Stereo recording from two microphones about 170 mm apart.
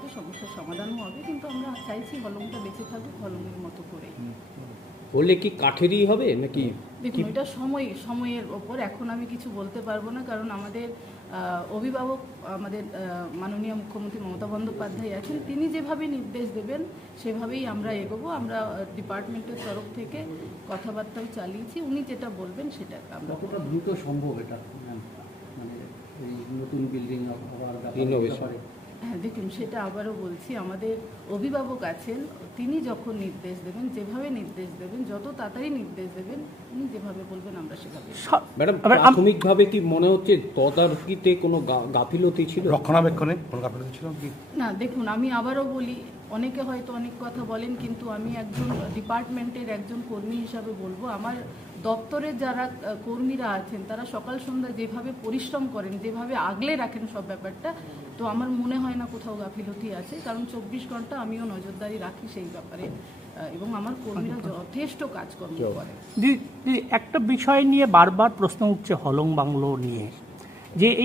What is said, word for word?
সমস্যার সমাধানও হবে, কিন্তু আমরা চাইছি হলংটা বেঁচে থাকুক হলংয়ের মতো করে। হলে কি কাঠেরই হবে নাকি? দেখুন, এটা সময় সময়ের ওপর, এখন আমি কিছু বলতে পারবো না, কারণ আমাদের অভিভাবক আমাদের মাননীয় মুখ্যমন্ত্রী মমতা বন্দ্যোপাধ্যায় আছেন, তিনি যেভাবে নির্দেশ দেবেন সেভাবেই আমরা এগোবো। আমরা ডিপার্টমেন্টের তরফ থেকে কথাবার্তাও চালিয়েছি, উনি যেটা বলবেন সেটা আমরা। কতটা দ্রুত সম্ভব এটা, মানে এই নতুন বিল্ডিং হওয়ার ব্যাপারে? হ্যাঁ, দেখুন, সেটা আবারও বলছি, আমাদের অভিভাবক আছেন, তিনি যখন নির্দেশ দেবেন, যেভাবে নির্দেশ দেবেন, যত তাড়াতাড়ি নির্দেশ দেবেন, উনি যেভাবে বলবেন আমরা সেভাবে। ম্যাডাম, প্রাথমিকভাবে কি মনে হচ্ছে তদারকিতে কোনো গাফিলতি ছিল, রক্ষণাবেক্ষণে কোনো গাফিলতি ছিল কি? না, দেখুন, আমি আবারও বলি, অনেকে হয়তো অনেক কথা বলেন, কিন্তু আমি একজন ডিপার্টমেন্টের একজন কর্মী হিসাবে বলবো, আমার দপ্তরের যারা কর্মীরা আছেন তারা সকাল সন্ধ্যা যেভাবে পরিশ্রম করেন, যেভাবে আগলে রাখেন সব ব্যাপারটা, তো আমার মনে হয় না কোথাও গাফিলতি আছে, কারণ চব্বিশ ঘন্টা আমিও নজরদারি রাখি সেই ব্যাপারে, এবং আমার কর্মীরা যথেষ্ট কাজকর্ম করে। একটা বিষয় নিয়ে বারবার প্রশ্ন উঠছে হলং বাংলো নিয়ে, যে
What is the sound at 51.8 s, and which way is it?
A woman's voice, 5° right (ahead or behind).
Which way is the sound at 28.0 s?
70° left (ahead or behind).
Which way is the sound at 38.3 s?
15° right (ahead or behind).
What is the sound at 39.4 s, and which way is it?
A man's voice, 55° left (ahead or behind).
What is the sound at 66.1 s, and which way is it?
A man's voice, 15° right (ahead or behind).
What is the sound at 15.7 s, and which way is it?
A woman's voice, centre (ahead or behind).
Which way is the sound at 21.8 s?
Centre (ahead or behind).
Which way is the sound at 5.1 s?
65° left (ahead or behind).